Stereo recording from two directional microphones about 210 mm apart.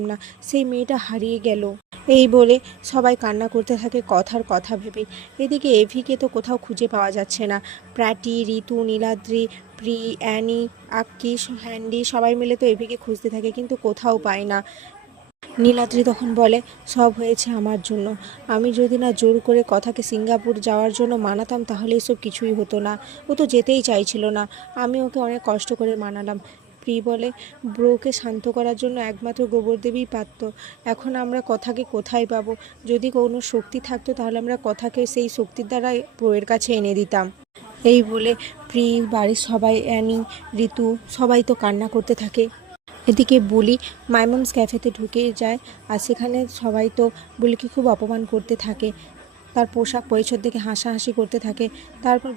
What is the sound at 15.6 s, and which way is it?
Speech, 35° right (ahead or behind).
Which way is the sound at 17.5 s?
35° right (ahead or behind).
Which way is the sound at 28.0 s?
35° right (ahead or behind).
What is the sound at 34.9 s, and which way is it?
A woman's voice, 35° right (ahead or behind).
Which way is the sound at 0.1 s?
35° right (ahead or behind).